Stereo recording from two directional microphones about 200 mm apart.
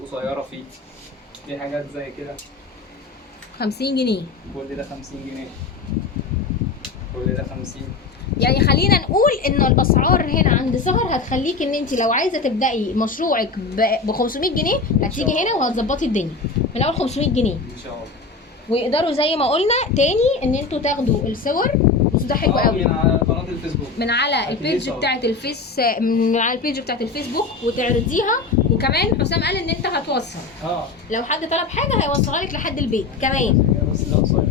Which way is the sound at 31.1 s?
40° left (ahead or behind).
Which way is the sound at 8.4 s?
55° left (ahead or behind).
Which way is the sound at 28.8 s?
55° left (ahead or behind).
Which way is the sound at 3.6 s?
55° left (ahead or behind).